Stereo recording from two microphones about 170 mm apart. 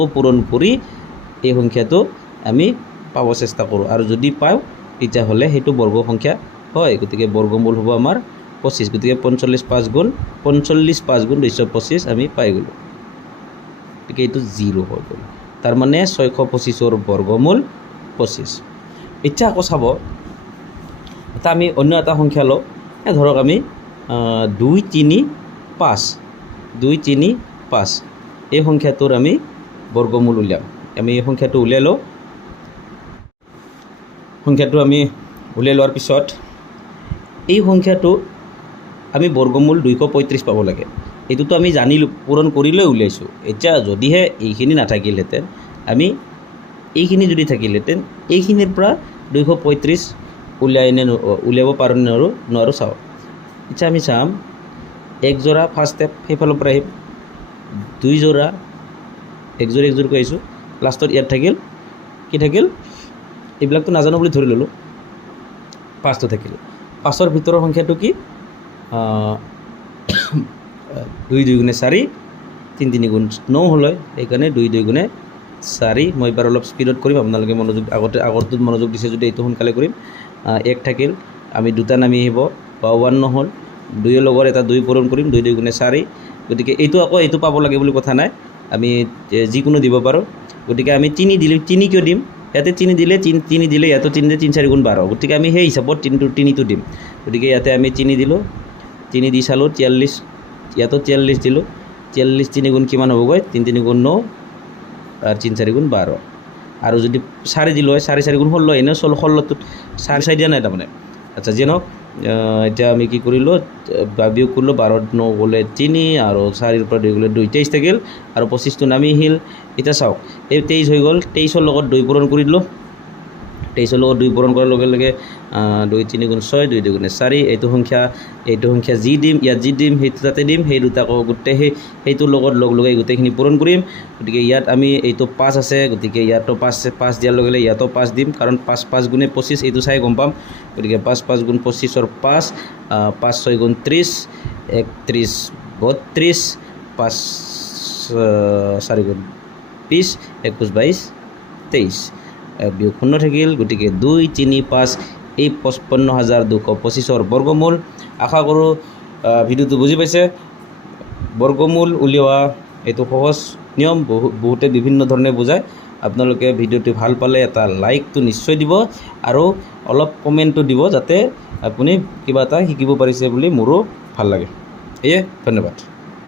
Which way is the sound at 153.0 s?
55° left (ahead or behind).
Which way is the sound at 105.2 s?
50° left (ahead or behind).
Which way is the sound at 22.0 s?
40° left (ahead or behind).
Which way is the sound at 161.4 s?
30° left (ahead or behind).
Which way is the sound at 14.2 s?
45° left (ahead or behind).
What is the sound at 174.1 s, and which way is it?
Speech, 35° left (ahead or behind).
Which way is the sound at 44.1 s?
40° left (ahead or behind).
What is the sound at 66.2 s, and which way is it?
Speech, 50° left (ahead or behind).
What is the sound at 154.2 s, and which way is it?
Speech, 50° left (ahead or behind).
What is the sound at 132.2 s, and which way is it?
Speech, 55° left (ahead or behind).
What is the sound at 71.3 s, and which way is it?
Speech, 40° left (ahead or behind).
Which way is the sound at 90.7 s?
50° left (ahead or behind).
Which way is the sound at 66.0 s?
50° left (ahead or behind).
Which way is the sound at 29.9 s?
30° left (ahead or behind).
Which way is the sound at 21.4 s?
35° left (ahead or behind).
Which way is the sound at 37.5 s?
50° left (ahead or behind).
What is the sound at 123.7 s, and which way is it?
Speech, 50° left (ahead or behind).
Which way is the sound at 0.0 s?
40° left (ahead or behind).